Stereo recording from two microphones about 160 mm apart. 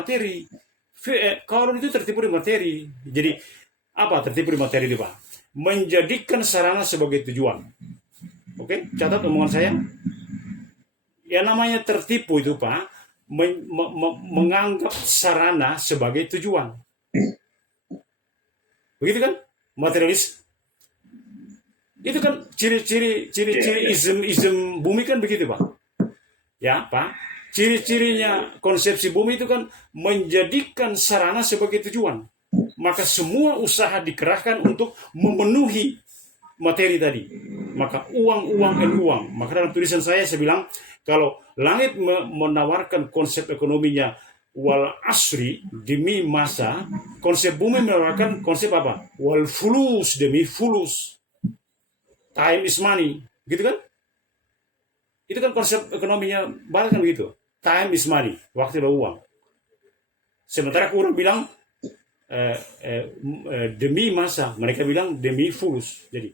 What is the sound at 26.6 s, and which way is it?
Speech, 70° right (ahead or behind).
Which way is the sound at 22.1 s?
65° right (ahead or behind).